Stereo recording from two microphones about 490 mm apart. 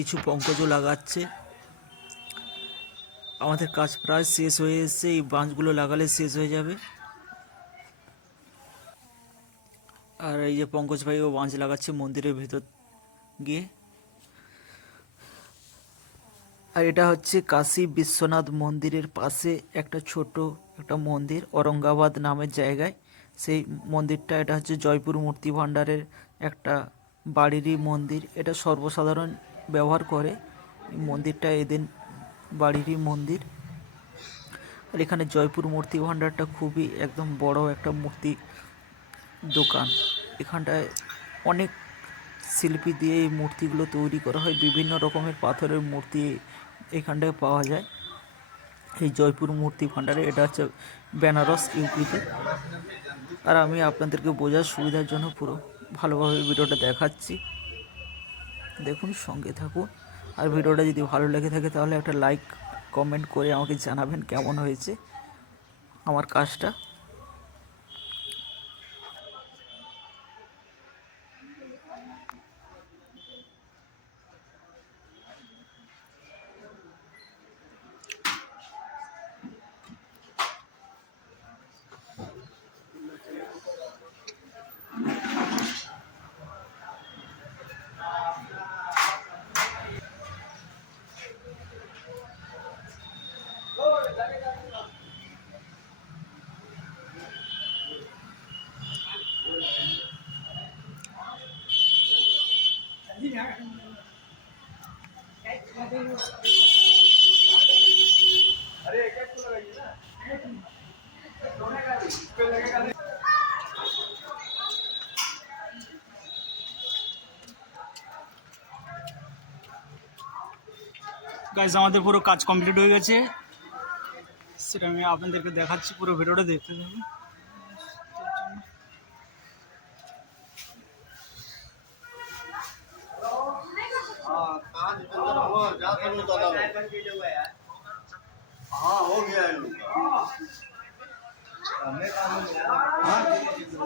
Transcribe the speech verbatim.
কিছু পঙ্কজও লাগাচ্ছে। আমাদের কাজ প্রায় শেষ হয়ে এসেছে, এই বাঁশগুলো লাগালে শেষ হয়ে যাবে। আর এই যে পঙ্কজ ভাইও বাঁশ লাগাচ্ছে মন্দিরের ভেতর গিয়ে। আর এটা হচ্ছে কাশী বিশ্বনাথ মন্দিরের পাশে একটা ছোট একটা মন্দির ঔরঙ্গাবাদ নামের জায়গায়। সেই মন্দিরটা এটা হচ্ছে জয়পুর মূর্তি ভাণ্ডারের একটা বাড়িরই মন্দির। এটা সর্বসাধারণ ব্যবহার করে মন্দিরটা, এদের বাড়িরই মন্দির। আর এখানে জয়পুর মূর্তি ভাণ্ডারটা খুবই একদম বড় একটা মূর্তি দোকান। এখানটায় অনেক শিল্পী দিয়ে এই মূর্তিগুলো তৈরি করা হয়, বিভিন্ন রকমের পাথরের মূর্তি এখানটায় পাওয়া যায় এই জয়পুর মূর্তি ভাণ্ডারে। এটা হচ্ছে বেনারস ইউপিতে। আর আমি আপনাদেরকে বোঝার সুবিধার জন্য পুরো ভালোভাবে ভিডিওটা দেখাচ্ছি, দেখুন, সঙ্গে থাকুন। আর ভিডিওটা যদি ভালো লেগে থাকে তাহলে একটা লাইক কমেন্ট করে আমাকে জানাবেন কেমন হয়েছে আমার কাজটা। अरे क्या फूल लगाइए ना, सोने का भी इस पे लगेगा। गाइस আমাদের পুরো কাজ কমপ্লিট হয়ে গেছে, সেটা আমি আপনাদেরকে দেখাচ্ছি, পুরো ভিডিওটা দেখতে থাকুন। हाँ हो गया है।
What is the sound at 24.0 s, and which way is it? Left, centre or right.
Speech, right.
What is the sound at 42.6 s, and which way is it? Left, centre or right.
Speech, right.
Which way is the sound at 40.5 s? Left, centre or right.
Right.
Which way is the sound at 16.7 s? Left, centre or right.
Right.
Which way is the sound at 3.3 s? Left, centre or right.
Right.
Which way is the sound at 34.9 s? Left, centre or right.
Right.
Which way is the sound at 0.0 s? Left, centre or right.
Right.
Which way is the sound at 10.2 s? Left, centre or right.
Right.